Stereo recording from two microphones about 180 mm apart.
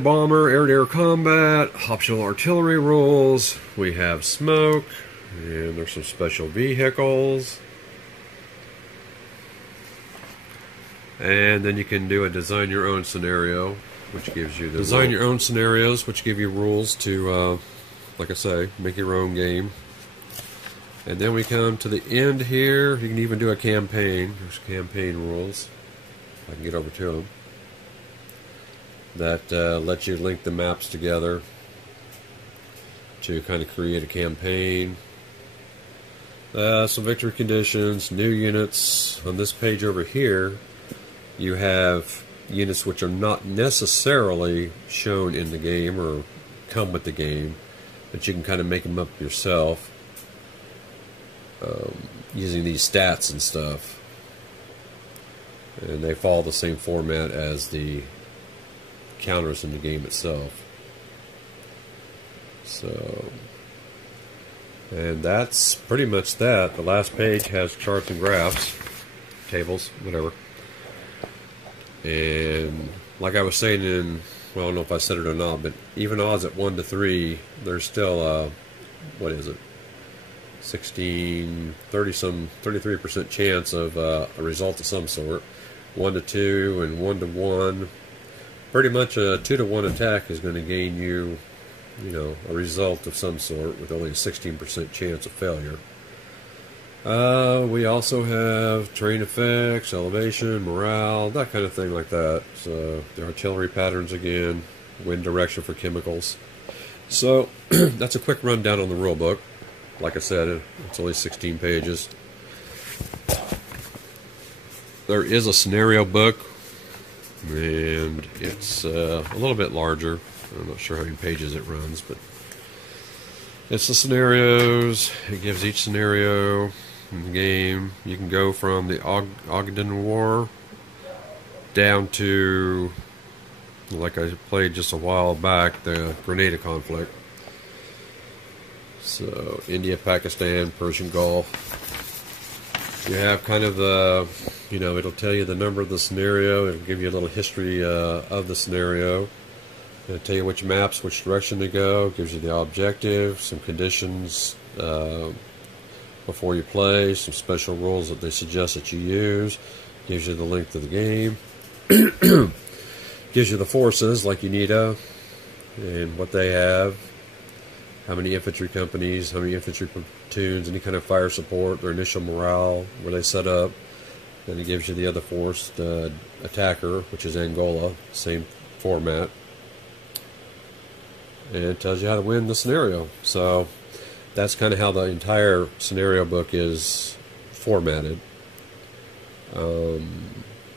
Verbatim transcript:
bomber, air-to-air combat, optional artillery rules. We have smoke, and there's some special vehicles. And then you can do a design your own scenario, which gives you the design your own scenarios, which give you rules to, uh, like I say, make your own game. And then we come to the end here. You can even do a campaign. There's campaign rules. If I can get over to them. That uh, lets you link the maps together to kind of create a campaign. Uh, some victory conditions, new units. On this page over here, you have units which are not necessarily shown in the game or come with the game, but you can kind of make them up yourself um, using these stats and stuff. And they follow the same format as the counters in the game itself. So, and that's pretty much that. The last page has charts and graphs, tables, whatever. And like I was saying in, well, I don't know if I said it or not, but even odds at one to three, there's still uh, what is it, sixteen, thirty some, thirty-three percent chance of uh, a result of some sort. One to two and one to one. Pretty much a two to one attack is going to gain you, you know, a result of some sort with only a sixteen percent chance of failure. Uh, we also have terrain effects, elevation, morale, that kind of thing like that. So the artillery patterns again, wind direction for chemicals. So that's a quick rundown on the rule book. Like I said, it's only sixteen pages. There is a scenario book, and it's uh, a little bit larger. I'm not sure how many pages it runs, but it's the scenarios. It gives each scenario in the game. You can go from the Og Ogden War down to, like I played just a while back, the Grenada conflict. So India, Pakistan, Persian Gulf. You have kind of the, you know, it'll tell you the number of the scenario. It'll give you a little history uh, of the scenario. It'll tell you which maps, which direction to go. It gives you the objective, some conditions uh, before you play, some special rules that they suggest that you use. Gives you the link to the game. Gives you the forces like UNITA and what they have. How many infantry companies, how many infantry platoons, any kind of fire support, their initial morale, where they set up. Then it gives you the other force, the attacker, which is Angola, same format. And it tells you how to win the scenario. So that's kind of how the entire scenario book is formatted. Um,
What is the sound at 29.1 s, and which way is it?
Speech, 20° right (ahead or behind).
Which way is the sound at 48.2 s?
15° right (ahead or behind).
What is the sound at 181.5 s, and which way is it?
Speech, 20° right (ahead or behind).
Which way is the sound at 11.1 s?
Centre (ahead or behind).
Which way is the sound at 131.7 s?
10° right (ahead or behind).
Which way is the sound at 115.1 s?
10° right (ahead or behind).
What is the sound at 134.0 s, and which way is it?
Speech, 15° right (ahead or behind).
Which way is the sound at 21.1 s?
25° right (ahead or behind).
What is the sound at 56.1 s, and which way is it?
Speech, 20° right (ahead or behind).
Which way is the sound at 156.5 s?
20° right (ahead or behind).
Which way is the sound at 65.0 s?
15° right (ahead or behind).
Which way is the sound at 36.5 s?
30° right (ahead or behind).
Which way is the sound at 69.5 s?
5° right (ahead or behind).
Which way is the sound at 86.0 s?
15° right (ahead or behind).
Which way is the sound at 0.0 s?
10° right (ahead or behind).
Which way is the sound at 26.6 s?
15° right (ahead or behind).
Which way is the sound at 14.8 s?
20° right (ahead or behind).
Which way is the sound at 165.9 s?
20° right (ahead or behind).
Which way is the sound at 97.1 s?
15° right (ahead or behind).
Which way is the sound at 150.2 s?
20° right (ahead or behind).